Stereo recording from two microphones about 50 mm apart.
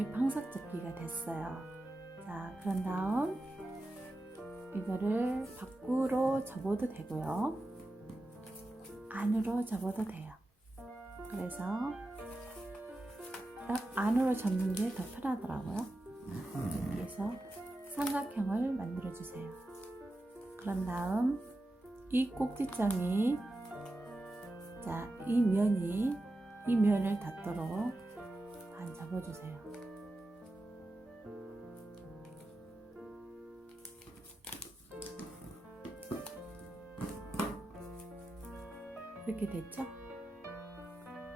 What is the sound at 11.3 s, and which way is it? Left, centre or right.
Speech, right.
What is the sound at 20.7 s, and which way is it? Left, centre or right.
Music, right.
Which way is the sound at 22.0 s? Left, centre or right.
Right.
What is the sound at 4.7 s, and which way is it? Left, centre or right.
Speech, right.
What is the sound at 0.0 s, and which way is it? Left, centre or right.
Music, right.